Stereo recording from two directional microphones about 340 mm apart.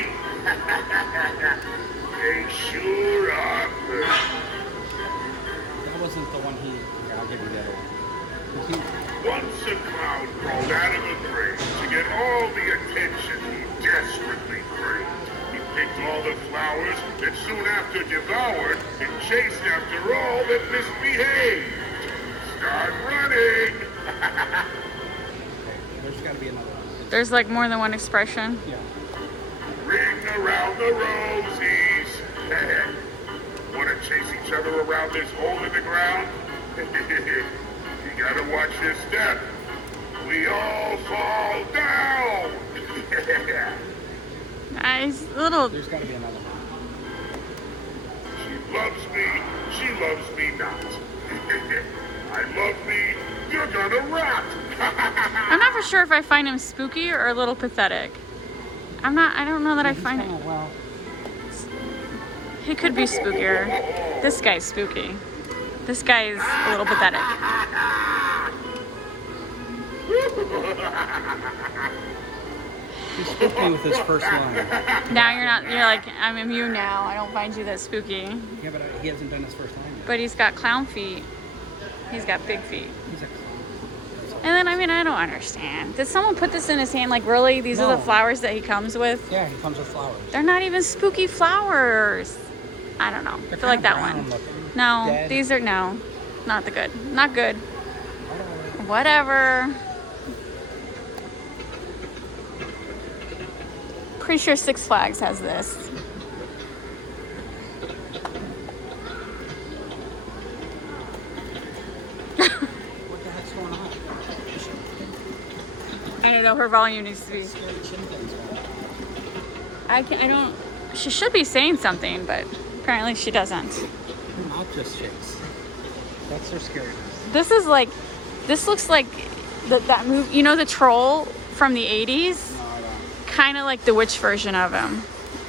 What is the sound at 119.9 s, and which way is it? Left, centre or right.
Speech, centre.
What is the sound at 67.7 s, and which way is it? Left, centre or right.
Grunt, centre.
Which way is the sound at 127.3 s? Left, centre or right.
Centre.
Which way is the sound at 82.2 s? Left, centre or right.
Centre.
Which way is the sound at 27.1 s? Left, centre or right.
Centre.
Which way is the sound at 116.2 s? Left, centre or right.
Centre.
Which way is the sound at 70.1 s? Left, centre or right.
Centre.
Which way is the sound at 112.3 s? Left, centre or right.
Centre.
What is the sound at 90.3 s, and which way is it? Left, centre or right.
A woman's voice, centre.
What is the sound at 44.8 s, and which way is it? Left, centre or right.
Speech, centre.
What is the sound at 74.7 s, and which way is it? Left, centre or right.
Speech, centre.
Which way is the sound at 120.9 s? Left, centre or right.
Centre.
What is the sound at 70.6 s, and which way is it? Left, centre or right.
Speech, centre.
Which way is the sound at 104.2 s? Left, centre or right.
Centre.